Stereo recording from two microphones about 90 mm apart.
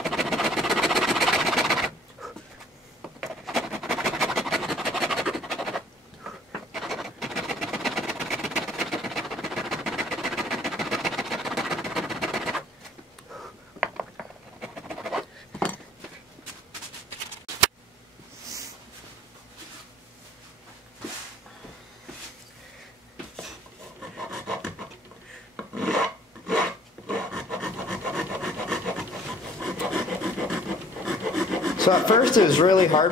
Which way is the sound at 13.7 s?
10° right (ahead or behind).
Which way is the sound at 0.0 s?
Centre (ahead or behind).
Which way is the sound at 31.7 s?
50° left (ahead or behind).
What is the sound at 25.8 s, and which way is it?
Filing, 5° left (ahead or behind).